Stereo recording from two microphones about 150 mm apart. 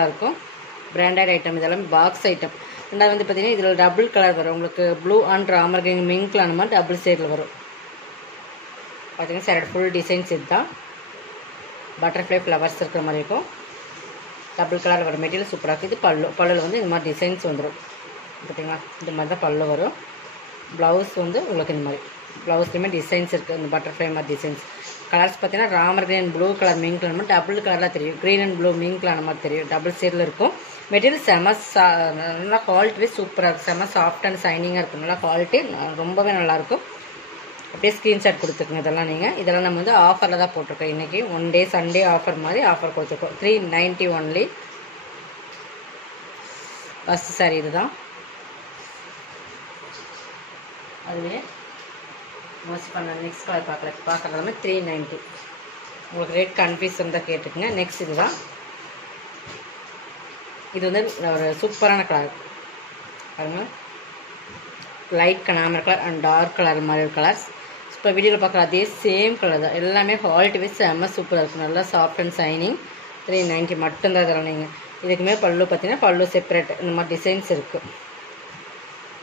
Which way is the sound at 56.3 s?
90° left.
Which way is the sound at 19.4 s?
90° left.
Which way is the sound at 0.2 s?
90° left.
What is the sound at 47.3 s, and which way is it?
Speech, 90° left.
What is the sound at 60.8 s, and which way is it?
Speech, 90° left.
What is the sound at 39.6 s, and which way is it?
Speech, 90° left.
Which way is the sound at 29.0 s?
90° left.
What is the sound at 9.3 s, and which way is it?
Speech, 90° left.